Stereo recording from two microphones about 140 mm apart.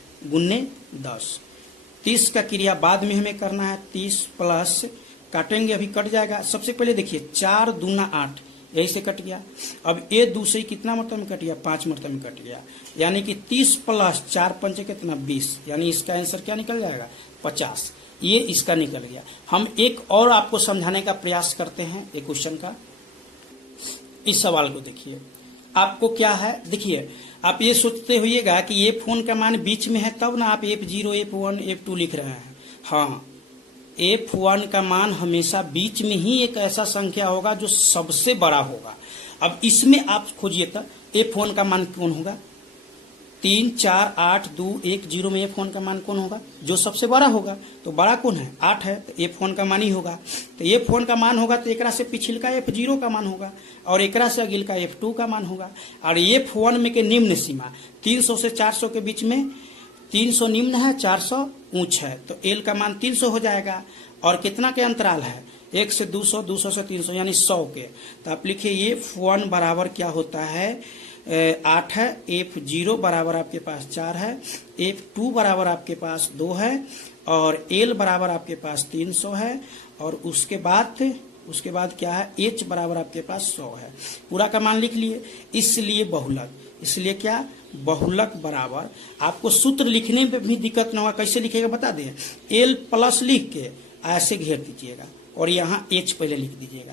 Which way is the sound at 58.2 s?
50° left (ahead or behind).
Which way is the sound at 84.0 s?
45° left (ahead or behind).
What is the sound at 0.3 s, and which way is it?
Speech, 50° left (ahead or behind).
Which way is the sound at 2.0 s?
55° left (ahead or behind).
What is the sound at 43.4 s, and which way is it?
Speech, 45° left (ahead or behind).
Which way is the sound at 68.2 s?
55° left (ahead or behind).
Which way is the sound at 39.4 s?
50° left (ahead or behind).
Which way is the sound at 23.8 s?
35° left (ahead or behind).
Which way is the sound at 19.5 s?
40° left (ahead or behind).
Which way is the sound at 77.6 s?
55° left (ahead or behind).